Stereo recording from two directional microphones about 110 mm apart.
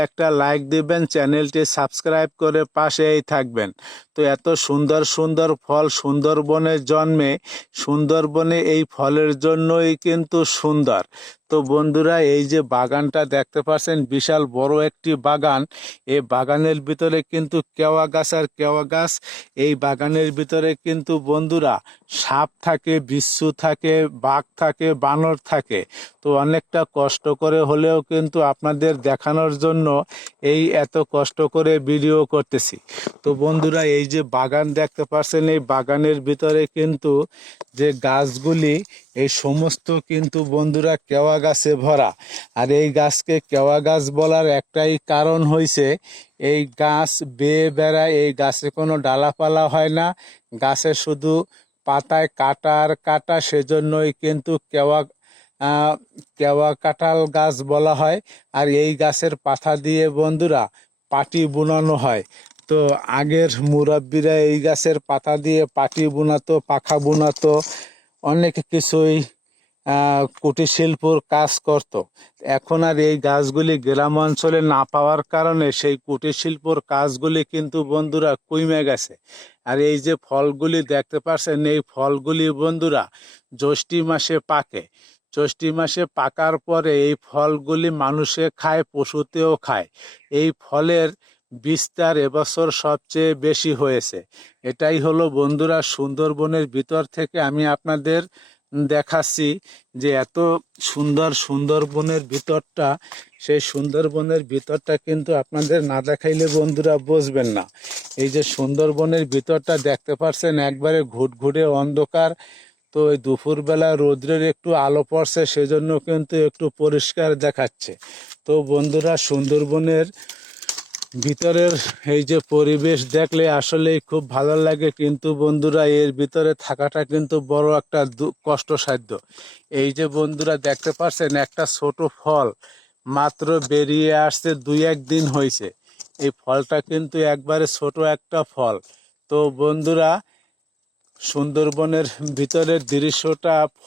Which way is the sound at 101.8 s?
35° right (ahead or behind).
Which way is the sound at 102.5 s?
60° right (ahead or behind).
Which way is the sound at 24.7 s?
50° right (ahead or behind).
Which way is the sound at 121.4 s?
50° right (ahead or behind).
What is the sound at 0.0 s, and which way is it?
Speech, 40° right (ahead or behind).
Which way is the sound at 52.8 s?
55° right (ahead or behind).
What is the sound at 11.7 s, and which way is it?
A man's voice, 20° right (ahead or behind).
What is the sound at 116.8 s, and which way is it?
Speech, 35° right (ahead or behind).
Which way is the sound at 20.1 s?
65° right (ahead or behind).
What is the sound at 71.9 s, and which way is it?
A man's voice, 45° right (ahead or behind).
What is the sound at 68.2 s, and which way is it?
Speech, 60° right (ahead or behind).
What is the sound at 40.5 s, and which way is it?
Speech, 45° right (ahead or behind).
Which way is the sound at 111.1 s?
40° right (ahead or behind).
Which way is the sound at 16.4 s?
25° right (ahead or behind).